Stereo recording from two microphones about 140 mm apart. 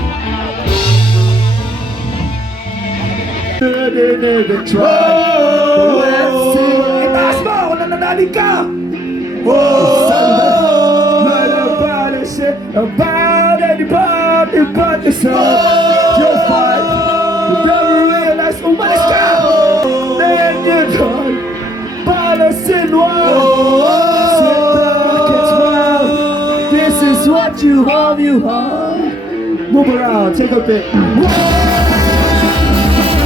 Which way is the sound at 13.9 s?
20° right (ahead or behind).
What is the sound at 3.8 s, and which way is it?
Male singing, 30° right (ahead or behind).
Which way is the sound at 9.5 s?
25° right (ahead or behind).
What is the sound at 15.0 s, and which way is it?
Music, 30° right (ahead or behind).